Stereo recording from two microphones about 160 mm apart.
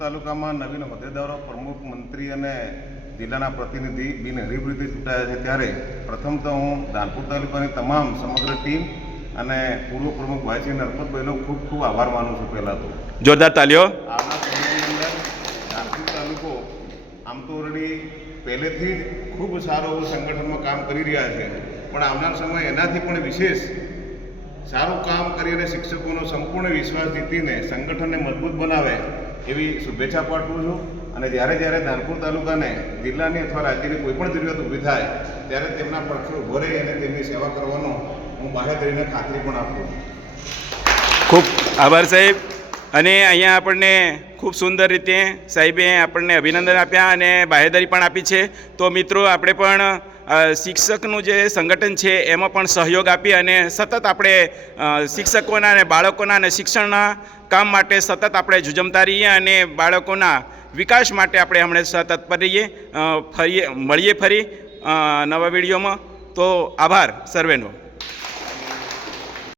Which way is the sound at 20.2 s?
90° left.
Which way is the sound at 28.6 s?
75° left (ahead or behind).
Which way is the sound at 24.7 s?
90° left.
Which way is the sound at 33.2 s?
10° right (ahead or behind).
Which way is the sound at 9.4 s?
15° left (ahead or behind).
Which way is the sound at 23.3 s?
90° left.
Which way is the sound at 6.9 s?
15° left (ahead or behind).